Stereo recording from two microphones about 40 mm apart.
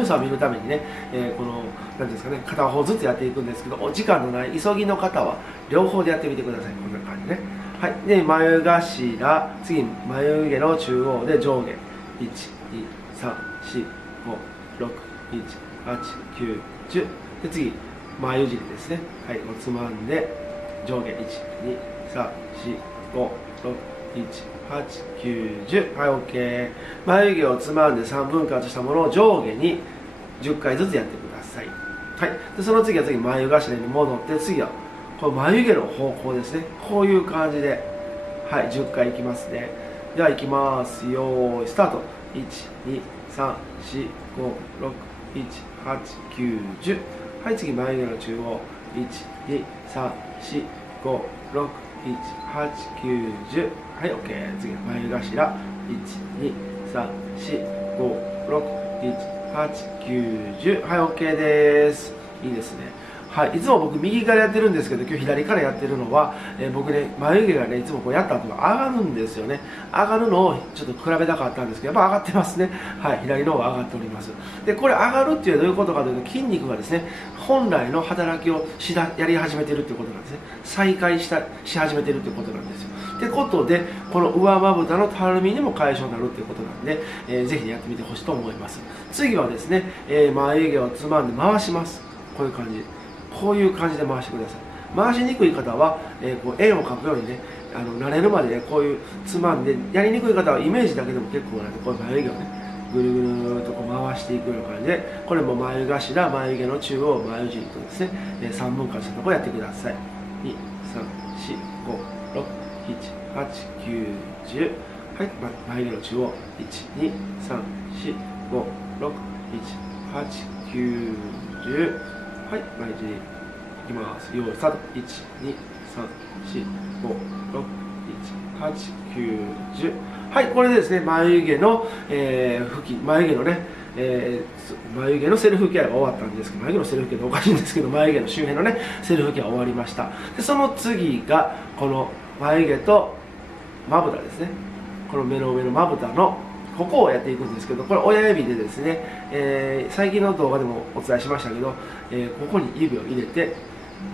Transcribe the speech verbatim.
さを見るためにね、えー、この何ですかね、片方ずつやっていくんですけど、お時間のない急ぎの方は両方でやってみてください。こんな感じね。はい、で眉頭、次眉毛の中央で上下いち、に、さん、し、ご、ろく、なな、はち、きゅう、じゅうで次眉尻ですね。はい、をつまんで上下いち、に、さん、し、ご、ろく、なな、はち、きゅう、じゅう。はい、 OK。 眉毛をつまんでさんぶん割したものを上下にじゅっかいずつやってください。はい、でその次は次眉頭に戻って、次はこの眉毛の方向ですね。こういう感じで、はい、じゅっかいいきますね。ではいきます。よーいスタート。いち、に、さん、し、ご、ろく、なな、はち、きゅう、じゅう。はい、次眉毛の中央いち、に、さん、し、ご、ろく、なな、はち、きゅう、じゅう。はい、 OK。 次眉頭いち、に、さん、し、ご、ろく、なな、はち、きゅう、じゅう。はい、 OK です。いいですね。はい、いつも僕右からやってるんですけど、今日左からやってるのは、えー、僕ね、眉毛がねいつもこうやった後が上がるんですよね。上がるのをちょっと比べたかったんですけど、やっぱ上がってますね。はい、左の方が上がっております。でこれ上がるっていうのはどういうことかというと、筋肉がですね本来の働きをしだやり始めてるっていうことなんですね。再開したし始めてるっていうことなんですよ。ってことでこの上まぶたのたるみにも解消になるっていうことなんで、えー、ぜひ、ね、やってみてほしいと思います。次はですね、えー、眉毛をつまんで回します。こういう感じ、こういう感じで回してください。回しにくい方は、えー、こう円を描くようにね、あの慣れるまで、ね、こういうつまんで、やりにくい方はイメージだけでも結構なんで、こう眉毛をねぐるぐるとこう回していくような感じで、これも眉頭、眉毛の中央、眉尻とですね、えー、さんぶん割したところやってください。に、さん、し、ご、ろく、なな、はち、きゅう、じゅう。はい、眉毛の中央いち、に、さん、し、ご、ろく、なな、はち、きゅう、じゅう。はい、眉尻いきます。よーいスタート。いち、に、さん、し、ご、ろく、なな、はち、きゅう、じゅう。はい、これでですね、眉毛の、えー、拭き、眉毛のね、えー、眉毛のセルフケアが終わったんですけど、眉毛のセルフケアっておかしいんですけど、眉毛の周辺のね、セルフケア終わりました。で、その次が、この眉毛とまぶたですね。この目の上のまぶたのここをやっていくんですけど、これ親指でですね、えー、最近の動画でもお伝えしましたけど、えー、ここに指を入れて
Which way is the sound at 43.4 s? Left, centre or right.
Centre.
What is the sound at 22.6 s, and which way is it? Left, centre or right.
Speech, centre.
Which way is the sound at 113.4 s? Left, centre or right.
Centre.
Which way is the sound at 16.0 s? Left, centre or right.
Centre.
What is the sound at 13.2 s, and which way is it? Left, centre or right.
Speech, centre.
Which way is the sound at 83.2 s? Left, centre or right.
Centre.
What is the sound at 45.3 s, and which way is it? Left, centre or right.
Speech, centre.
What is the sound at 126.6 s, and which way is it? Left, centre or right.
Speech, centre.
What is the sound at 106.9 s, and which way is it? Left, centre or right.
Speech, centre.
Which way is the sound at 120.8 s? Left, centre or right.
Centre.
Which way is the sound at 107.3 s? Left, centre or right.
Centre.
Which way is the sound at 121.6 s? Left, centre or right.
Centre.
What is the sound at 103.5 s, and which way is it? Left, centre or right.
Speech, centre.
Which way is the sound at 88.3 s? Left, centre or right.
Centre.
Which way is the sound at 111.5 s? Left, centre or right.
Centre.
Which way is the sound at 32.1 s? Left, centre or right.
Centre.